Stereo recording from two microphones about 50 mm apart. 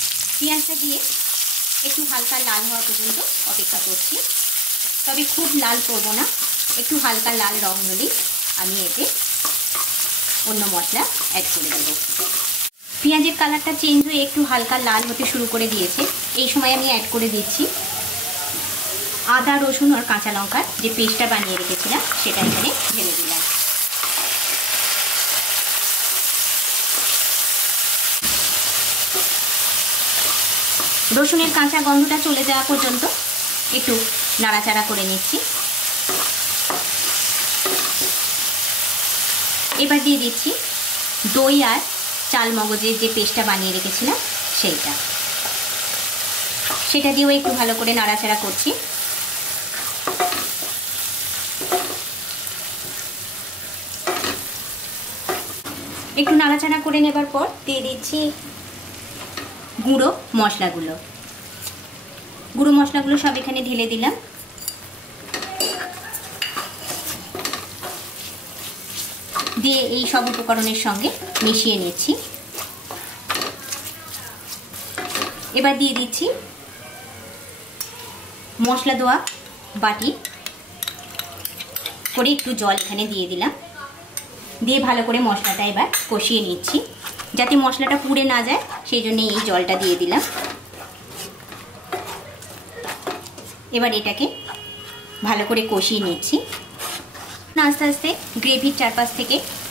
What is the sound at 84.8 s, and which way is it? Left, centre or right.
A woman's voice, left.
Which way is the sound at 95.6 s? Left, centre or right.
Centre.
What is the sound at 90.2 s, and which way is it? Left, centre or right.
Dishes, centre.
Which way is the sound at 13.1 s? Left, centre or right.
Centre.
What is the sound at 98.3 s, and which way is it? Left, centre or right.
Speech, right.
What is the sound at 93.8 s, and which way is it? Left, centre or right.
Cutlery, centre.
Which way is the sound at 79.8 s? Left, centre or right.
Right.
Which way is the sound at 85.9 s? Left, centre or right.
Right.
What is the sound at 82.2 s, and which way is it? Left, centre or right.
Cutlery, centre.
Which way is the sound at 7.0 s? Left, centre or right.
Centre.